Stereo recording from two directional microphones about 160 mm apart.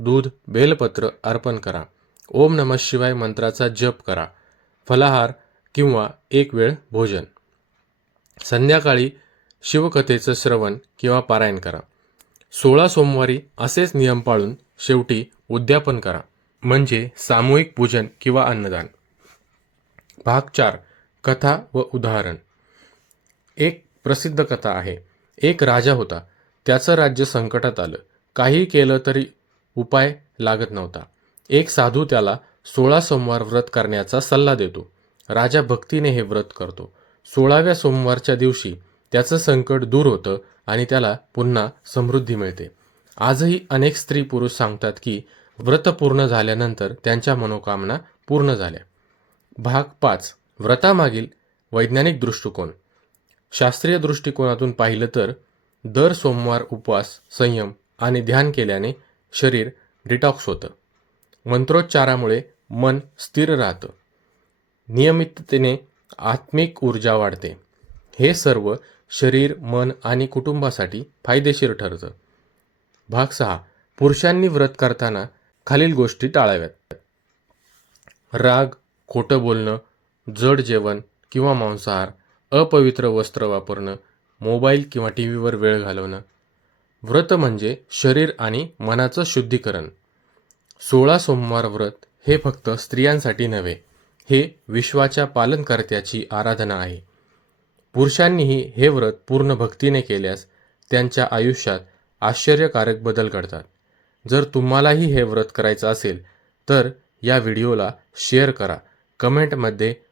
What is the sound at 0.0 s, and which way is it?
Speech, 35° right (ahead or behind).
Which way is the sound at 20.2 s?
30° right (ahead or behind).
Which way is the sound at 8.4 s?
35° right (ahead or behind).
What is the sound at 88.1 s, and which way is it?
Speech, 30° right (ahead or behind).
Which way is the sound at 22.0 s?
30° right (ahead or behind).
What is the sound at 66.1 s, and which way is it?
Speech, 30° right (ahead or behind).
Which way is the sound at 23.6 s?
25° right (ahead or behind).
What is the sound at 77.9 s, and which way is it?
Speech, 30° right (ahead or behind).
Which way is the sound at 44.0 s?
30° right (ahead or behind).